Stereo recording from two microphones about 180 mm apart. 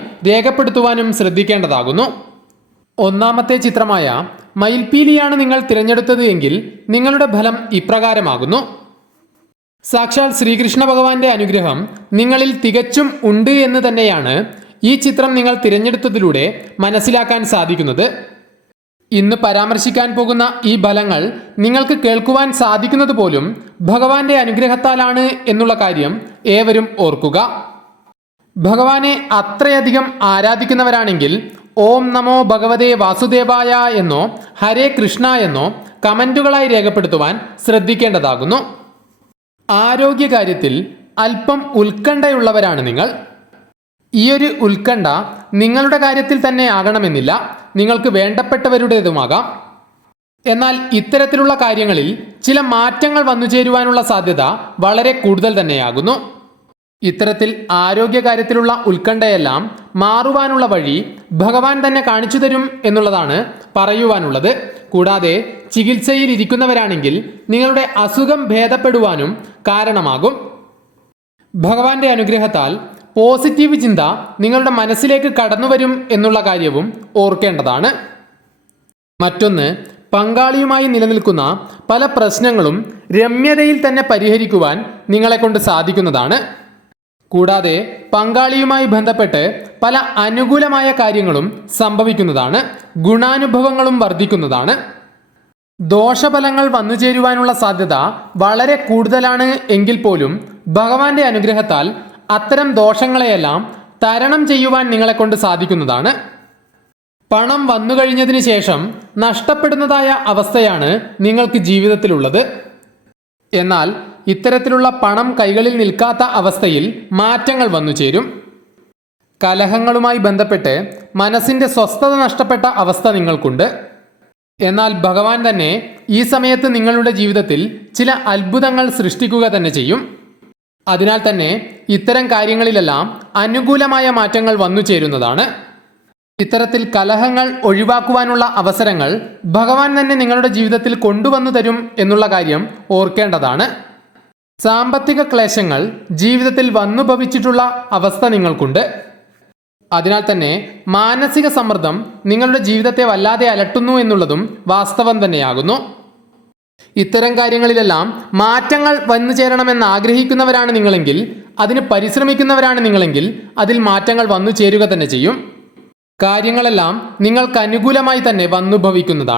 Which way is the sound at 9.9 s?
35° right (ahead or behind).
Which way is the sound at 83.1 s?
10° right (ahead or behind).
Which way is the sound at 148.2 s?
25° right (ahead or behind).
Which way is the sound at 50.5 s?
30° right (ahead or behind).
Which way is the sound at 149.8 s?
30° right (ahead or behind).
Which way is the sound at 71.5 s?
35° right (ahead or behind).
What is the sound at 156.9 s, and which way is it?
A woman's voice, 25° right (ahead or behind).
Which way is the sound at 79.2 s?
25° right (ahead or behind).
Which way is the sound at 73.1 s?
25° right (ahead or behind).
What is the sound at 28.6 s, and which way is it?
A man's voice, 30° right (ahead or behind).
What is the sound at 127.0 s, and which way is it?
Speech, 25° right (ahead or behind).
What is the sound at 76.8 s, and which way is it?
A man's voice, 20° right (ahead or behind).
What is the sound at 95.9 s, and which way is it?
Speech, 25° right (ahead or behind).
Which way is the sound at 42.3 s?
25° right (ahead or behind).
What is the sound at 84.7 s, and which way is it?
Speech, 25° right (ahead or behind).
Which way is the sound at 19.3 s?
30° right (ahead or behind).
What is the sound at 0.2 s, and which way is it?
A woman's voice, 35° right (ahead or behind).